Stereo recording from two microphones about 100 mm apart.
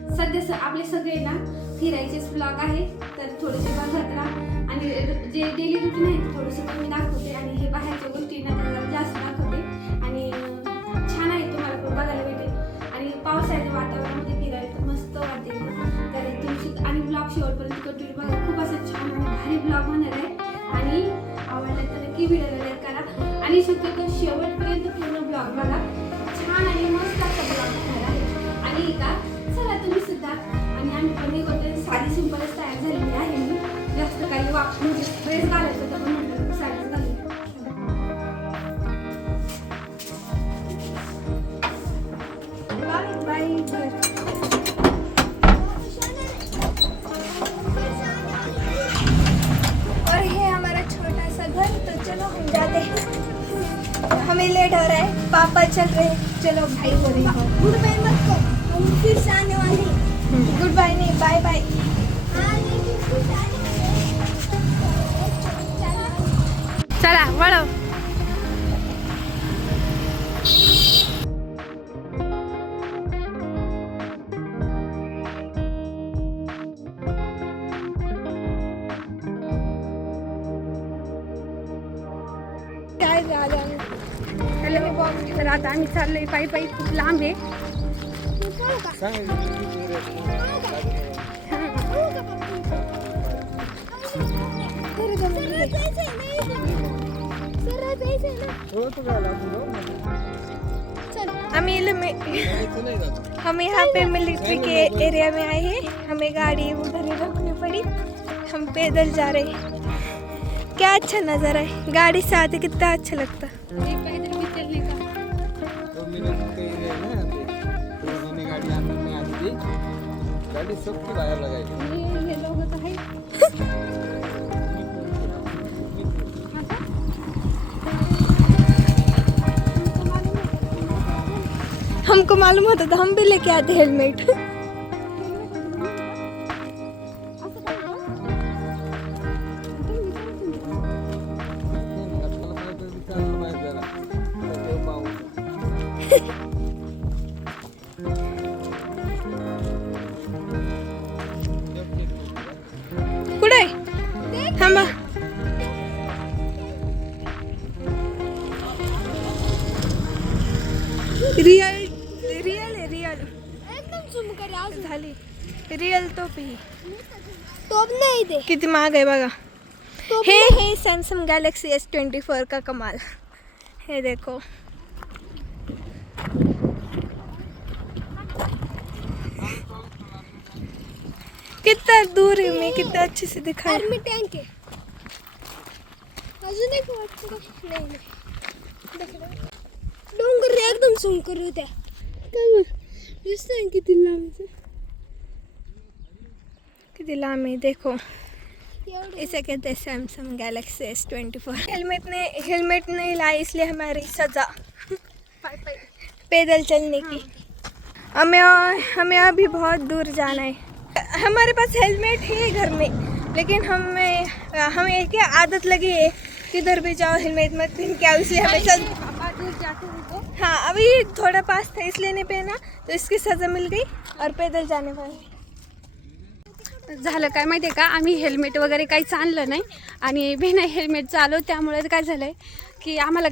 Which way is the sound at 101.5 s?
5° right (ahead or behind).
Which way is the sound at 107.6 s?
10° left (ahead or behind).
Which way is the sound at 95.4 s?
60° right (ahead or behind).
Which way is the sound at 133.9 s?
40° left (ahead or behind).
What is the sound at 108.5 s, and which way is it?
Speech, 10° left (ahead or behind).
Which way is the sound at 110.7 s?
Centre (ahead or behind).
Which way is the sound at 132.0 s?
75° left (ahead or behind).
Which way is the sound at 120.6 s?
Centre (ahead or behind).